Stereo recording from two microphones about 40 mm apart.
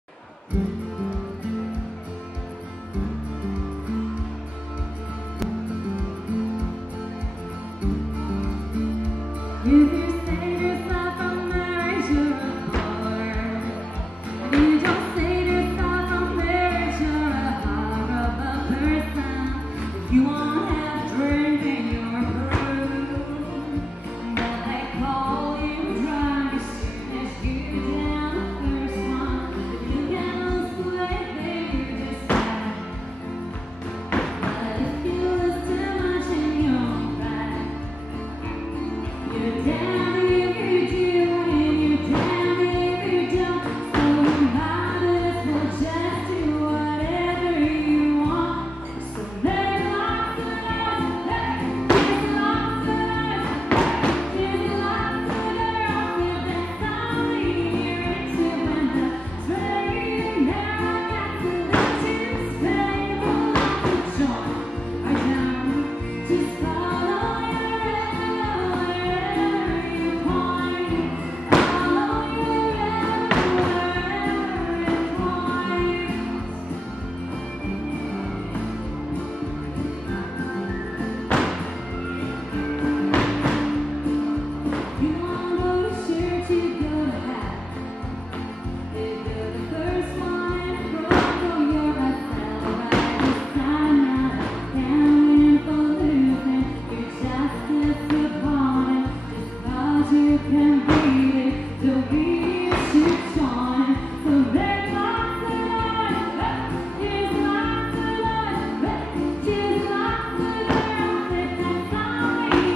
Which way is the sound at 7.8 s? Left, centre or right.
Right.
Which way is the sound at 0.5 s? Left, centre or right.
Right.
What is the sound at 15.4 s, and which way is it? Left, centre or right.
Music, right.